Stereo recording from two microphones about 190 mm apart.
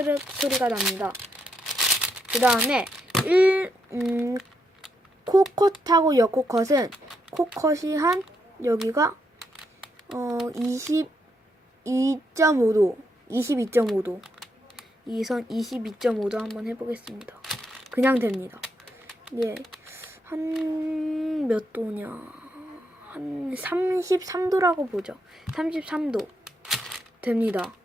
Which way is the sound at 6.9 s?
5° right (ahead or behind).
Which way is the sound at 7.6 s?
15° right (ahead or behind).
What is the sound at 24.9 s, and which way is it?
Speech, 5° right (ahead or behind).